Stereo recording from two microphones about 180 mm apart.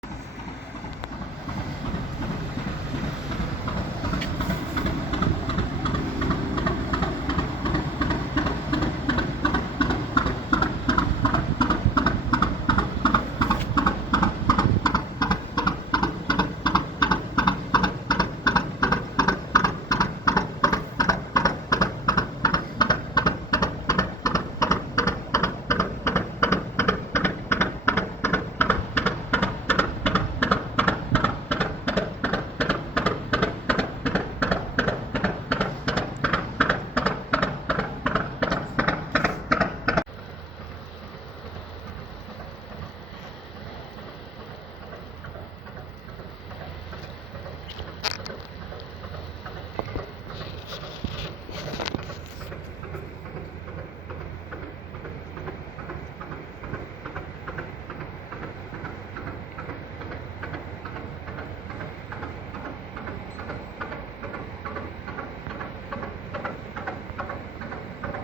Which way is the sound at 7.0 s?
30° left (ahead or behind).